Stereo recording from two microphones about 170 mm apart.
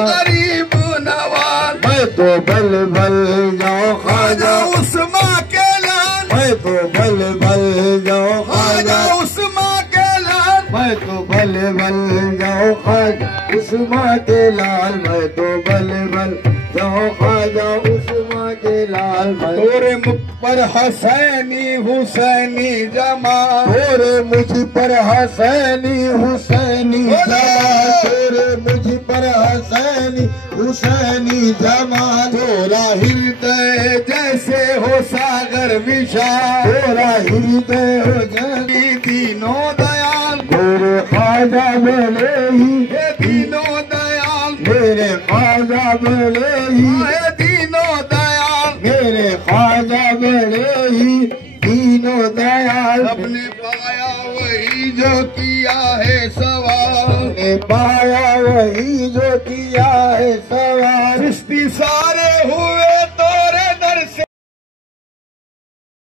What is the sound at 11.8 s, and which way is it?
Music, 20° left (ahead or behind).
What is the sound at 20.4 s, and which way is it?
A man's voice, 45° right (ahead or behind).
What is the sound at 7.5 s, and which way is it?
Music, 25° left (ahead or behind).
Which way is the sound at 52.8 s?
20° left (ahead or behind).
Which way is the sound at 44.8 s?
20° left (ahead or behind).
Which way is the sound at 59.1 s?
30° right (ahead or behind).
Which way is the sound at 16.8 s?
15° left (ahead or behind).